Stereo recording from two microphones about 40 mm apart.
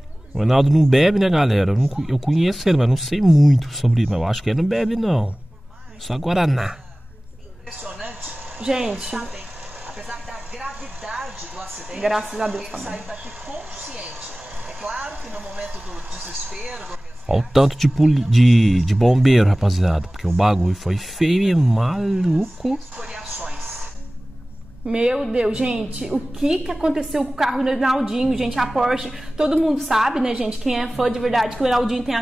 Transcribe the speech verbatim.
O Ronaldo não bebe, né, galera? Eu, não, eu conheço ele, mas não sei muito sobre ele. Mas eu acho que ele não bebe, não. Só Guaraná. Impressionante. Gente. Apesar da gravidade do acidente, graças a Deus, ele saiu daqui consciente. É claro que no momento do desespero... Do... Olha o tanto de, poli... de, de bombeiro, rapaziada. Porque o bagulho foi feio e maluco. Meu Deus, gente, o que que aconteceu com o carro do Ronaldinho, gente? A Porsche, todo mundo sabe, né, gente? Quem é fã de verdade que o Ronaldinho tem a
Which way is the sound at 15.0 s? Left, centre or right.
Right.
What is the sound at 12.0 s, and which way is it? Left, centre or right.
Speech, centre.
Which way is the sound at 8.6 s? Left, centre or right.
Centre.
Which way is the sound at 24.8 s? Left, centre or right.
Centre.